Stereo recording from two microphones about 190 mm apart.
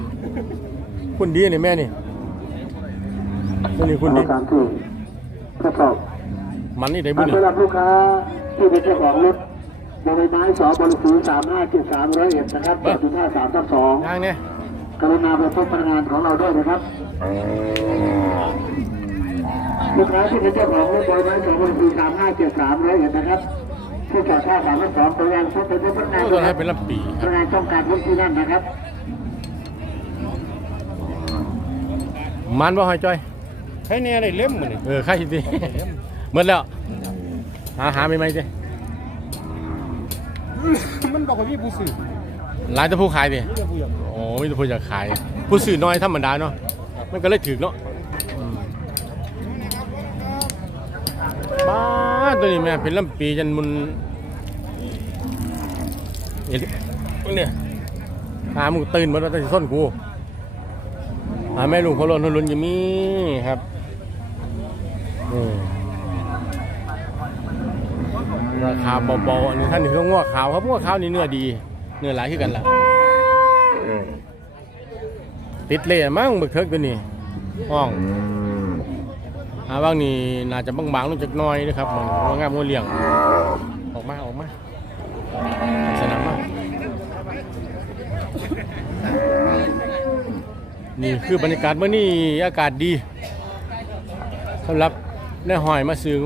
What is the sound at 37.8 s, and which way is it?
Speech, 10° right (ahead or behind).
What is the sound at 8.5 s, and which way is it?
Speech, 40° left (ahead or behind).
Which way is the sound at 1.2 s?
15° right (ahead or behind).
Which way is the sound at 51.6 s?
5° right (ahead or behind).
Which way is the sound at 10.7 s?
15° right (ahead or behind).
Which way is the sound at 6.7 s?
10° right (ahead or behind).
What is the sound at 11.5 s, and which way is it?
Speech, 45° left (ahead or behind).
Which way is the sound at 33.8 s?
45° left (ahead or behind).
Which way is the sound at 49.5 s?
40° left (ahead or behind).